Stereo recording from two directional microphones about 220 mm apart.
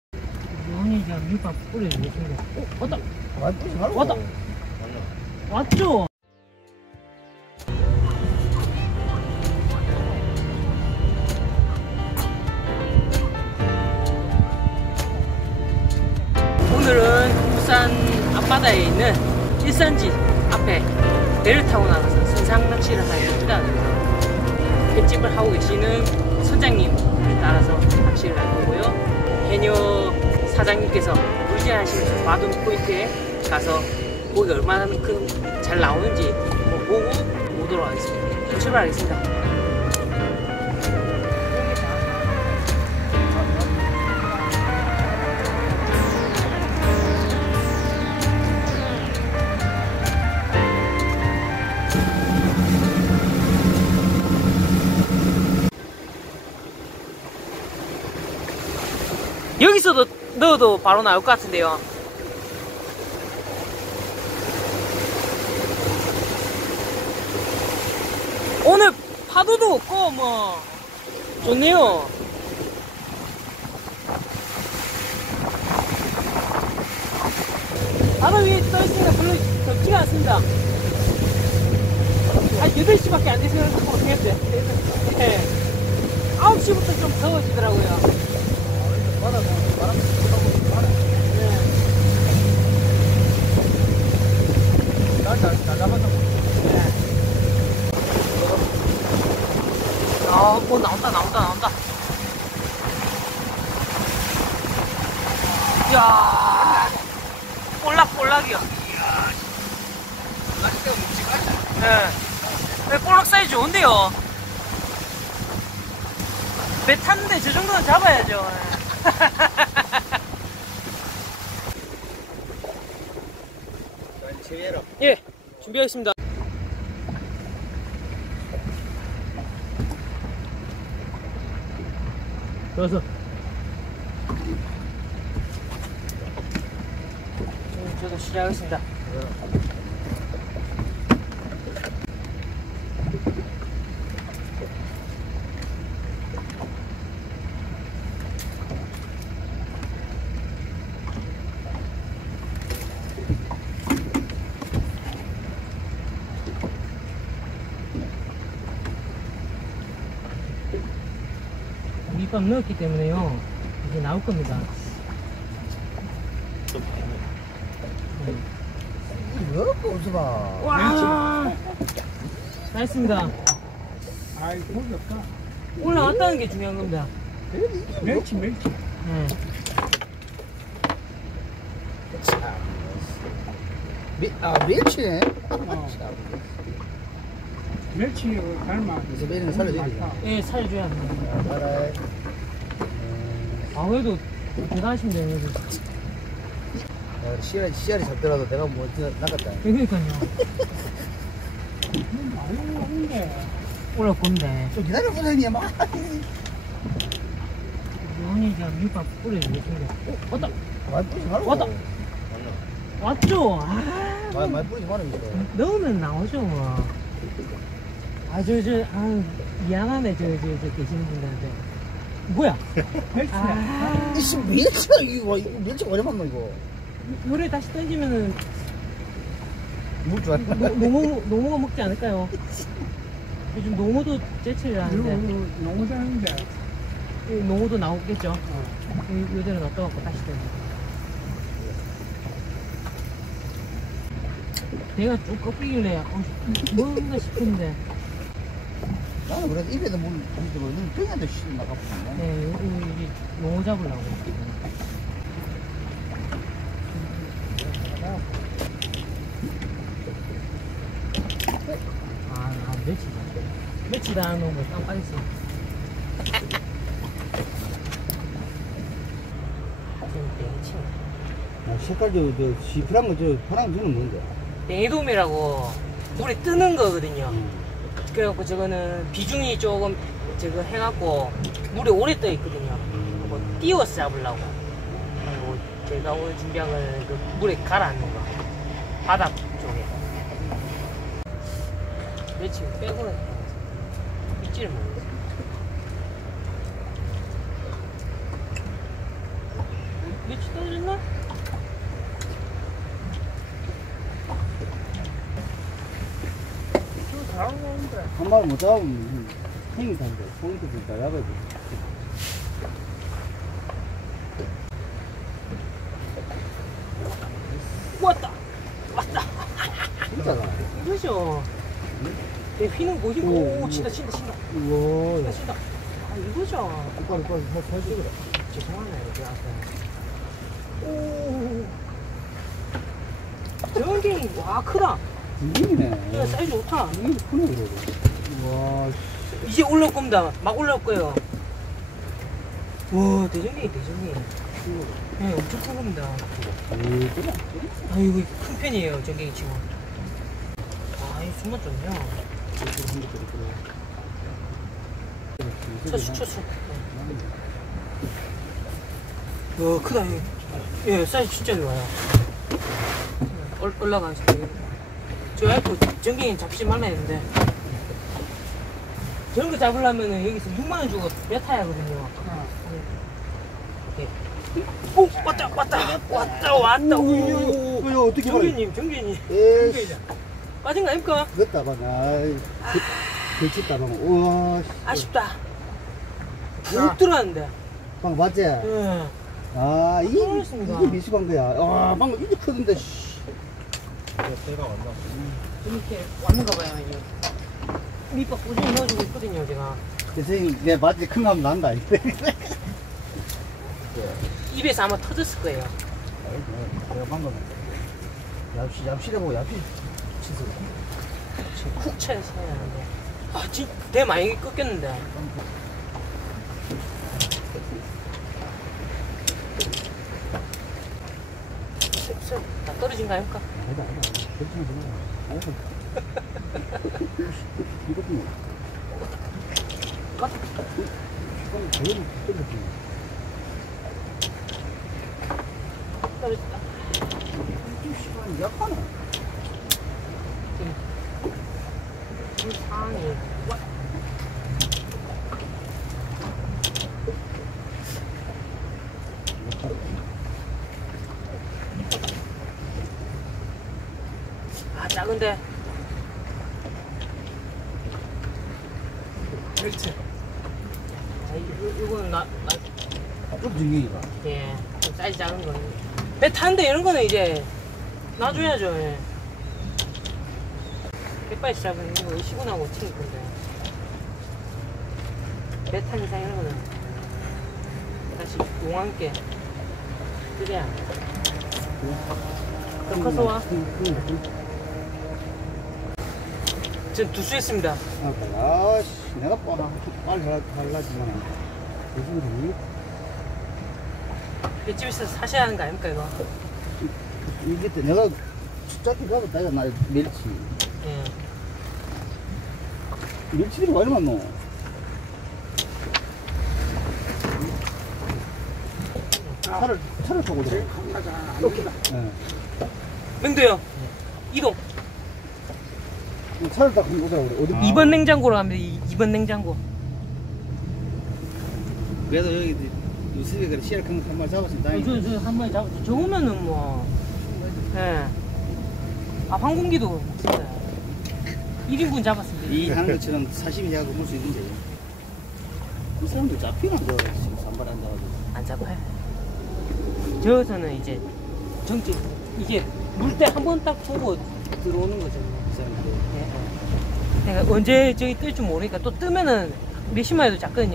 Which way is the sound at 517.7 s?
5° right (ahead or behind).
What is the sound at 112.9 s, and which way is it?
Speech, 10° left (ahead or behind).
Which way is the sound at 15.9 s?
Centre (ahead or behind).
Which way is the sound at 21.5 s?
Centre (ahead or behind).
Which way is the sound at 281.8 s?
5° right (ahead or behind).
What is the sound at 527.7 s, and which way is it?
Vehicle, 10° left (ahead or behind).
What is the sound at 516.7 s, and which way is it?
Speech, 45° left (ahead or behind).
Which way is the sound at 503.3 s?
40° left (ahead or behind).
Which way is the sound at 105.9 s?
20° right (ahead or behind).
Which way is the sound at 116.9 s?
15° left (ahead or behind).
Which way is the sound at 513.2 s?
10° right (ahead or behind).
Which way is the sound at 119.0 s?
15° left (ahead or behind).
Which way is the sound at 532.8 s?
40° left (ahead or behind).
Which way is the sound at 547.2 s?
5° left (ahead or behind).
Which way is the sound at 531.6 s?
Centre (ahead or behind).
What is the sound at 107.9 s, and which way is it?
Boat, 5° left (ahead or behind).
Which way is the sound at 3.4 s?
15° left (ahead or behind).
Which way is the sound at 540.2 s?
5° left (ahead or behind).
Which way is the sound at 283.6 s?
5° right (ahead or behind).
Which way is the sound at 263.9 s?
35° left (ahead or behind).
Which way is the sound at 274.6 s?
5° right (ahead or behind).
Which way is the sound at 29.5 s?
Centre (ahead or behind).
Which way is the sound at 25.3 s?
Centre (ahead or behind).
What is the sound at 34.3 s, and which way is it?
Speech, centre (ahead or behind).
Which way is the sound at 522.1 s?
40° left (ahead or behind).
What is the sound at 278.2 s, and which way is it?
Speech, 5° right (ahead or behind).